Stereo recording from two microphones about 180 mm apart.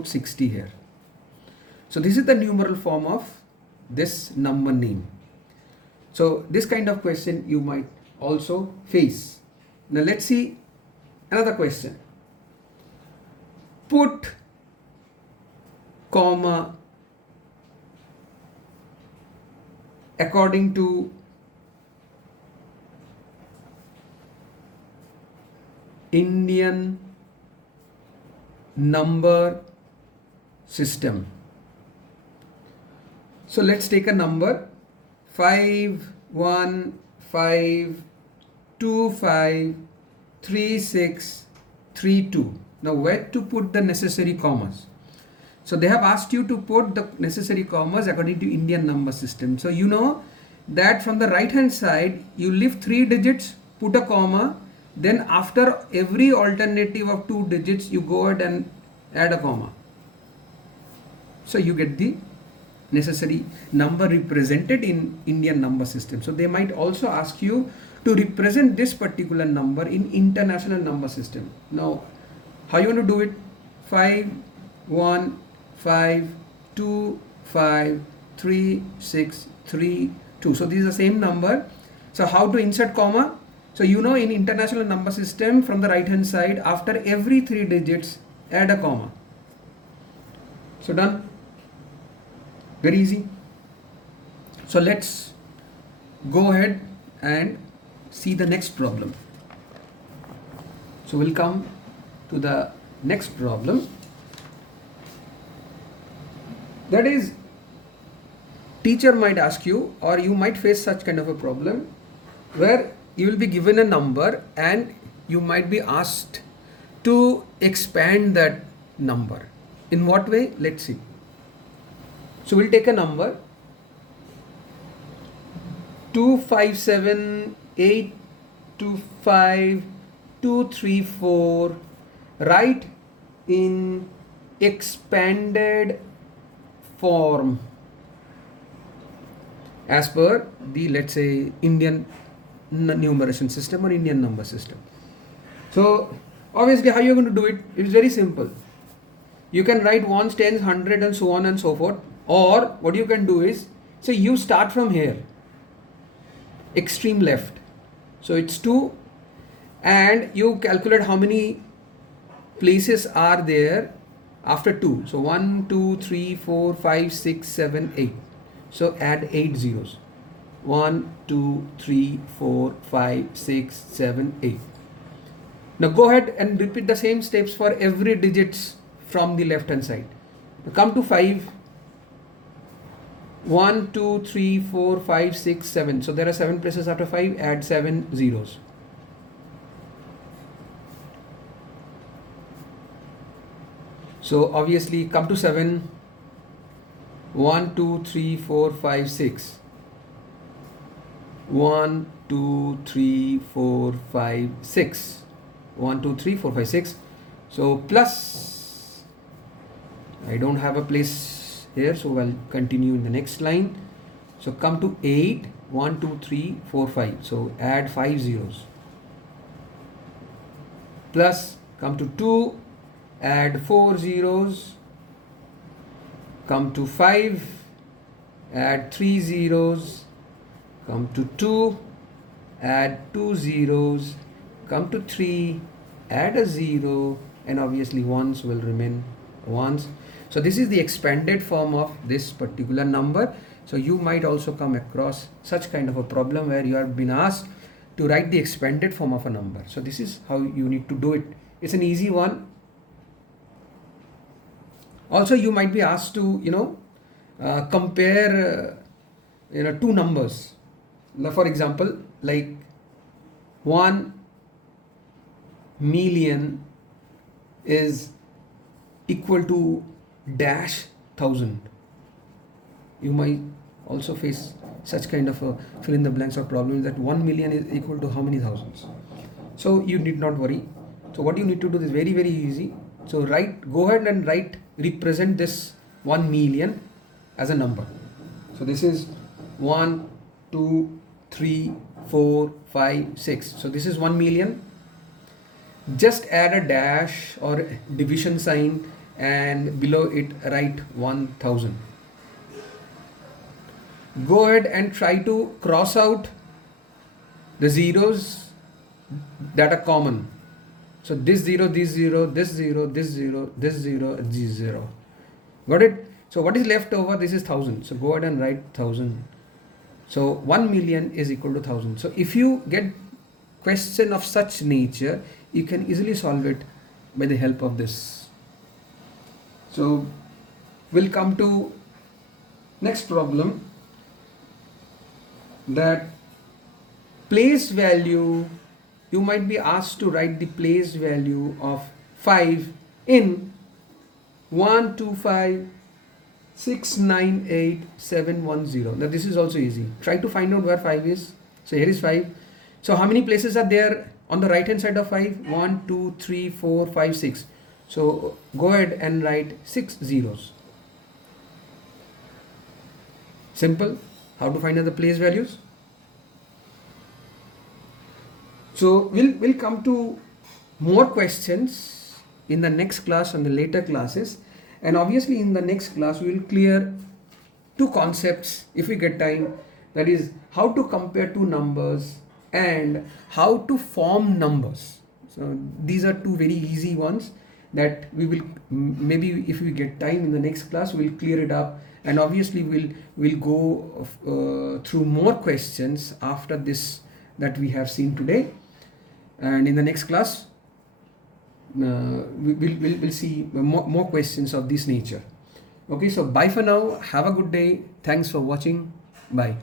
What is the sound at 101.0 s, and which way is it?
Speech, 40° left (ahead or behind).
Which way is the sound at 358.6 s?
50° left (ahead or behind).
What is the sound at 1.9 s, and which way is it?
Speech, 50° left (ahead or behind).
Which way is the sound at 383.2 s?
60° left (ahead or behind).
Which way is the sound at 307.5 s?
50° left (ahead or behind).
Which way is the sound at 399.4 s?
55° left (ahead or behind).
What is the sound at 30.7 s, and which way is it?
Speech, 50° left (ahead or behind).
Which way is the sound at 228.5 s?
45° left (ahead or behind).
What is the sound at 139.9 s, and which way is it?
Speech, 45° left (ahead or behind).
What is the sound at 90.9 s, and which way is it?
Speech, 50° left (ahead or behind).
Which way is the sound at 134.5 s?
45° left (ahead or behind).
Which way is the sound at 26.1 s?
50° left (ahead or behind).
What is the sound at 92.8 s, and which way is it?
Speech, 50° left (ahead or behind).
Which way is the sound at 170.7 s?
40° left (ahead or behind).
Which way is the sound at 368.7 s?
45° left (ahead or behind).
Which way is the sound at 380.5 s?
50° left (ahead or behind).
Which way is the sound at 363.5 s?
50° left (ahead or behind).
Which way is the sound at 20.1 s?
45° left (ahead or behind).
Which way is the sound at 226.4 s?
40° left (ahead or behind).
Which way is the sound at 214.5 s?
40° left (ahead or behind).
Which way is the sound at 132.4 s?
45° left (ahead or behind).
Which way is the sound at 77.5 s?
55° left (ahead or behind).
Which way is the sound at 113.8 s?
60° left (ahead or behind).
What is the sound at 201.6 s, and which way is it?
Speech, 45° left (ahead or behind).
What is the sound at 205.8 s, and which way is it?
Speech, 45° left (ahead or behind).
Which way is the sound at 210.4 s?
45° left (ahead or behind).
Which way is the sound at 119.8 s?
60° left (ahead or behind).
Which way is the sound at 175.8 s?
45° left (ahead or behind).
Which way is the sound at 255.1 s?
50° left (ahead or behind).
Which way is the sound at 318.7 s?
50° left (ahead or behind).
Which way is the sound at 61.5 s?
55° left (ahead or behind).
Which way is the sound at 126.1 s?
50° left (ahead or behind).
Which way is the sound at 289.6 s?
45° left (ahead or behind).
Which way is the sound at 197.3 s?
40° left (ahead or behind).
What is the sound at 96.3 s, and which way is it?
Speech, 60° left (ahead or behind).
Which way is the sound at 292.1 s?
45° left (ahead or behind).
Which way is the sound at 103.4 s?
45° left (ahead or behind).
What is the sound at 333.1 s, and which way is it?
Speech, 40° left (ahead or behind).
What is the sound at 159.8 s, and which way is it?
Speech, 45° left (ahead or behind).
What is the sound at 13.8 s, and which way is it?
Speech, 45° left (ahead or behind).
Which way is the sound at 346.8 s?
50° left (ahead or behind).